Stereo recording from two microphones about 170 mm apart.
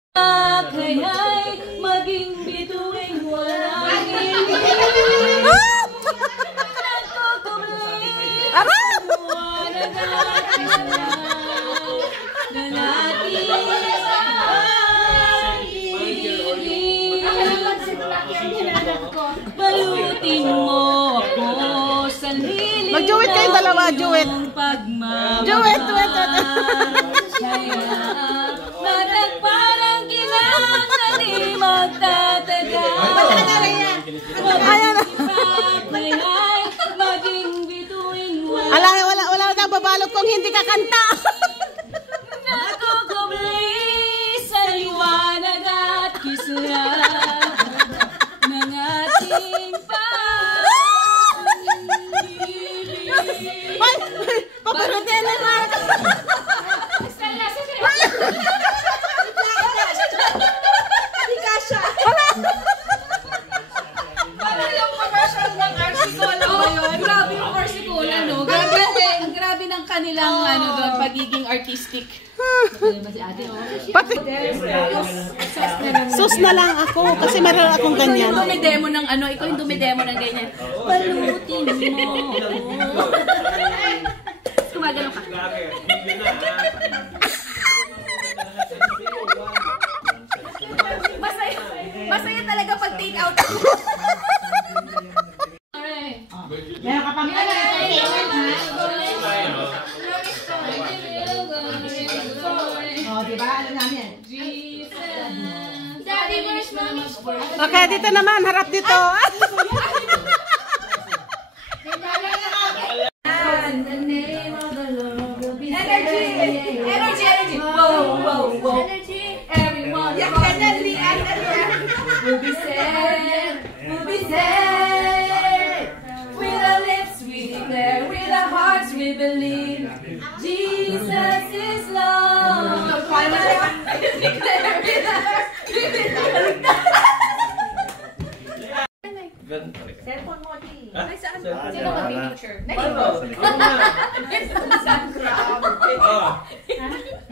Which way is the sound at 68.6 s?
20° left (ahead or behind).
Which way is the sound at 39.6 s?
Centre (ahead or behind).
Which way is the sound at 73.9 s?
5° left (ahead or behind).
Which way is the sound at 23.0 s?
5° right (ahead or behind).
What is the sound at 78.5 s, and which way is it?
A woman's voice, centre (ahead or behind).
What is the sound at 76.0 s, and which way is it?
A woman's voice, 45° left (ahead or behind).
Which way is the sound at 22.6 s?
5° left (ahead or behind).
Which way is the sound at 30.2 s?
10° left (ahead or behind).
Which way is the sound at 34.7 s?
15° left (ahead or behind).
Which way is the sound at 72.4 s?
10° left (ahead or behind).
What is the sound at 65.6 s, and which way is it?
Music, 15° left (ahead or behind).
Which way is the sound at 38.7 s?
15° left (ahead or behind).